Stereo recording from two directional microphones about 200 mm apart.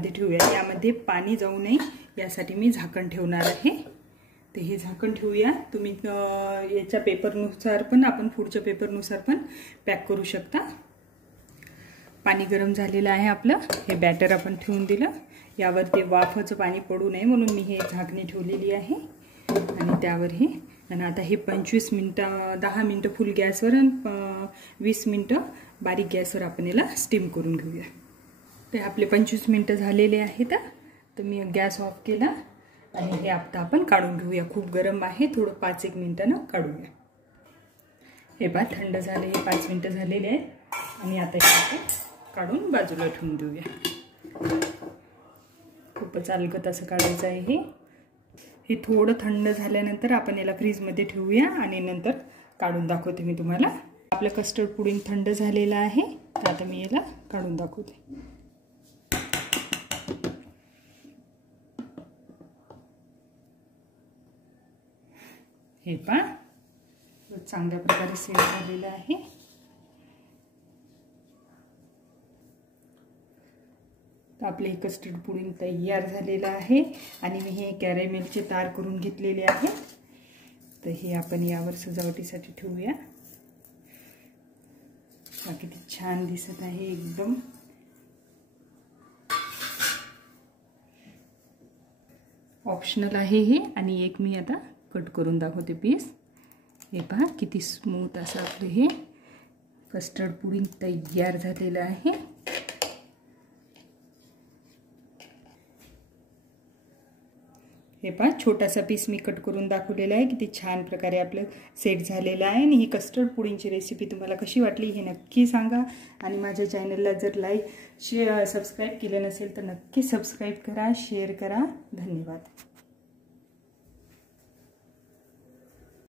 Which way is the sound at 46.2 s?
50° right (ahead or behind).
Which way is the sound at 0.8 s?
55° right (ahead or behind).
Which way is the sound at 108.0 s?
45° right (ahead or behind).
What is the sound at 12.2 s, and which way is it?
Speech, 50° right (ahead or behind).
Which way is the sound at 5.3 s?
60° right (ahead or behind).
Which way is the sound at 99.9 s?
50° right (ahead or behind).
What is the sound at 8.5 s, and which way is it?
Speech, 55° right (ahead or behind).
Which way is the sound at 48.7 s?
45° right (ahead or behind).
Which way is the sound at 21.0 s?
50° right (ahead or behind).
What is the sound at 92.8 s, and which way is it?
Speech, 40° right (ahead or behind).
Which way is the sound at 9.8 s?
45° right (ahead or behind).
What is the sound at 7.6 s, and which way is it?
Speech, 45° right (ahead or behind).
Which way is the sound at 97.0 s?
55° right (ahead or behind).